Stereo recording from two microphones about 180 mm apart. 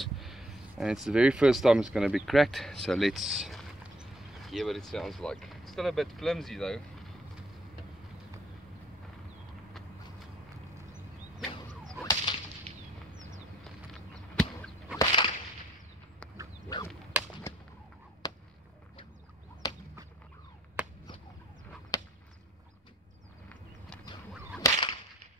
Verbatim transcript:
and it's the very first time it's going to be cracked, so let's hear what it sounds like. It's still a bit flimsy though.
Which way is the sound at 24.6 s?
25° left (ahead or behind).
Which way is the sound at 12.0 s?
20° left (ahead or behind).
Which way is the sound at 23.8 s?
Centre (ahead or behind).